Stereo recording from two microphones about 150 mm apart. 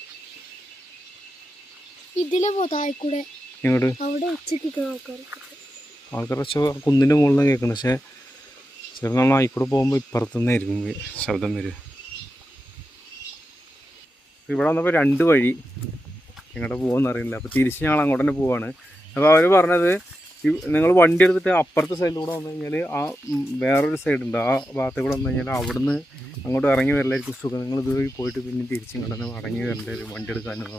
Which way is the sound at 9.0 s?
20° left (ahead or behind).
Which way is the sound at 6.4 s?
35° left (ahead or behind).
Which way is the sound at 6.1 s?
15° left (ahead or behind).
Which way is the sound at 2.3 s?
50° left (ahead or behind).